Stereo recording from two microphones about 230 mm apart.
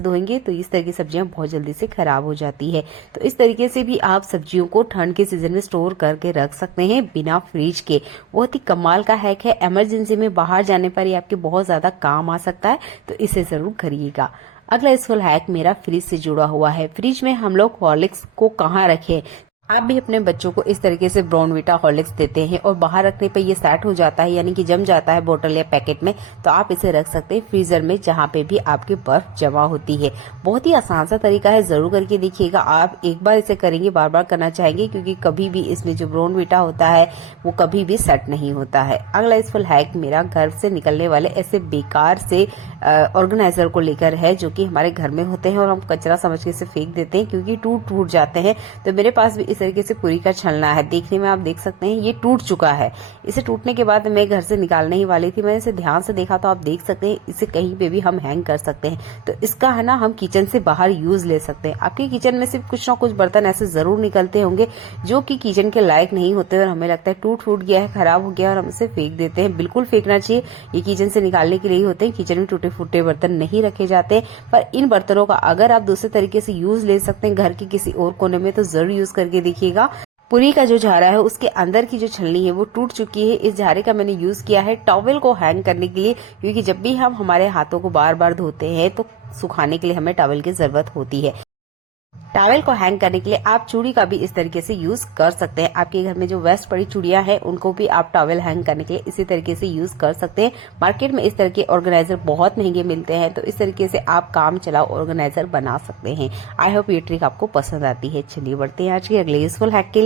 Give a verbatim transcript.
धोएंगे तो इस तरह की सब्जियां बहुत जल्दी से खराब हो जाती है। तो इस तरीके से भी आप सब्जियों को ठंड के सीजन में स्टोर करके रख सकते हैं बिना फ्रिज के। बहुत ही कमाल का हैक है, इमरजेंसी में बाहर जाने पर ये आपके बहुत ज्यादा काम आ सकता है, तो इसे जरूर करिएगा। अगला यूजफुल हैक मेरा फ्रिज से जुड़ा हुआ है। फ्रिज में हम लोग हॉर्लिक्स को कहाँ रखें? आप भी अपने बच्चों को इस तरीके से ब्राउनविटा हॉर्लिक्स देते हैं और बाहर रखने पे ये सेट हो जाता है, यानी कि जम जाता है बोतल या पैकेट में, तो आप इसे रख सकते हैं फ्रीजर में जहाँ पे भी आपकी बर्फ जमा होती है। बहुत ही आसान सा तरीका है, जरूर करके देखिएगा। आप एक बार इसे करेंगे बार बार करना चाहेंगे, क्योंकि कभी भी इसमें जो ब्राउनविटा होता है वो कभी भी सेट नहीं होता है। अगला यूजफुल हैक मेरा घर से निकलने वाले ऐसे बेकार से ऑर्गेनाइजर को लेकर है, जो कि हमारे घर में होते हैं और हम कचरा समझ के इसे फेंक देते हैं क्योंकि टूट टूट जाते हैं। तो मेरे पास भी इस तरीके से पूरी का छलना है, देखने में आप देख सकते हैं ये टूट चुका है। इसे टूटने के बाद मैं घर से निकालने ही वाली थी, मैंने इसे ध्यान से देखा तो आप देख सकते हैं इसे कहीं पे भी हम हैंग कर सकते हैं। तो इसका है ना हम किचन से बाहर यूज ले सकते हैं। आपके किचन में सिर्फ कुछ ना कुछ बर्तन ऐसे जरूर निकलते होंगे जो कि किचन के लायक नहीं होते और हमें लगता है टूट फूट गया है, खराब हो गया और हम इसे फेंक देते हैं। बिल्कुल फेंकना चाहिए, ये किचन से निकालने के लिए होते हैं। किचन में टूटे फूटे बर्तन नहीं रखे जाते, पर इन बर्तनों का अगर आप दूसरे तरीके से यूज ले सकते हैं घर के किसी और कोने में, तो जरूर यूज करके देखिएगा। पूरी का जो झारा है उसके अंदर की जो छलनी है वो टूट चुकी है। इस झारे का मैंने यूज किया है टॉवेल को हैंग करने के लिए, क्योंकि जब भी हम हमारे हाथों को बार बार धोते हैं तो सुखाने के लिए हमें टॉवेल की जरूरत होती है। टॉवेल को हैंग करने के लिए आप चूड़ी का भी इस तरीके से यूज कर सकते हैं। आपके घर में जो वेस्ट पड़ी चूड़ियां हैं उनको भी आप टॉवेल हैंग करने के लिए इसी तरीके से यूज कर सकते हैं। मार्केट में इस तरह के ऑर्गेनाइजर बहुत महंगे मिलते हैं, तो इस तरीके से आप काम चलाओ ऑर्गेनाइजर बना सकते हैं। आई होप ये ट्रिक आपको पसंद आती है। चलिए बढ़ते हैं आज के अगले यूजफुल हैक के लिए।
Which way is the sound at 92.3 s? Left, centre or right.
Right.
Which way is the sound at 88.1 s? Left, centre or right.
Right.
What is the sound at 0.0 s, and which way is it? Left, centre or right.
Speech, right.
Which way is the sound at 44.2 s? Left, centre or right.
Right.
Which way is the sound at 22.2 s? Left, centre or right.
Right.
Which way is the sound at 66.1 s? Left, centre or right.
Right.